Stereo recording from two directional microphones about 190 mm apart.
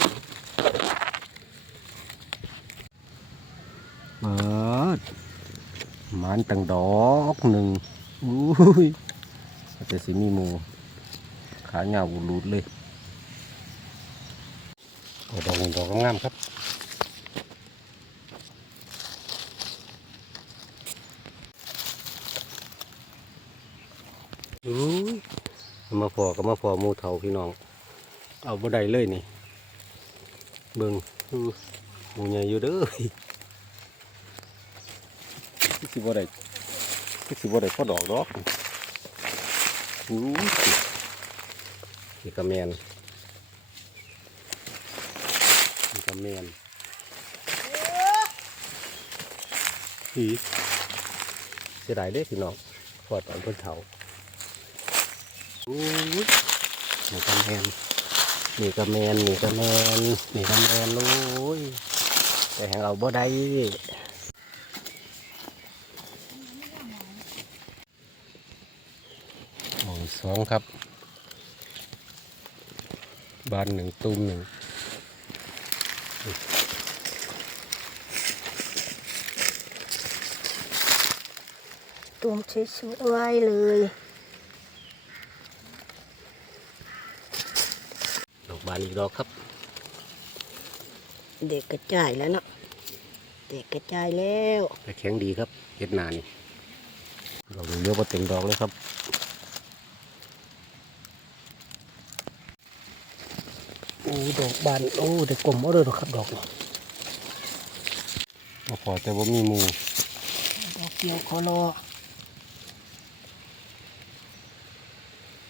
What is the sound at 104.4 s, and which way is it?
Speech, 25° right (ahead or behind).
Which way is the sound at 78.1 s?
55° right (ahead or behind).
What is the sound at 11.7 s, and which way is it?
Speech, 15° right (ahead or behind).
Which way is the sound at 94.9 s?
5° left (ahead or behind).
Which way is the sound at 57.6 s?
30° right (ahead or behind).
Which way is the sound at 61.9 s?
Centre (ahead or behind).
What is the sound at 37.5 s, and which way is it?
Speech, 10° left (ahead or behind).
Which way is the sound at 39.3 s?
15° right (ahead or behind).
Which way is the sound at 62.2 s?
15° right (ahead or behind).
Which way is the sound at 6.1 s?
15° right (ahead or behind).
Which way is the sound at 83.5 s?
Centre (ahead or behind).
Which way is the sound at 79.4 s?
50° right (ahead or behind).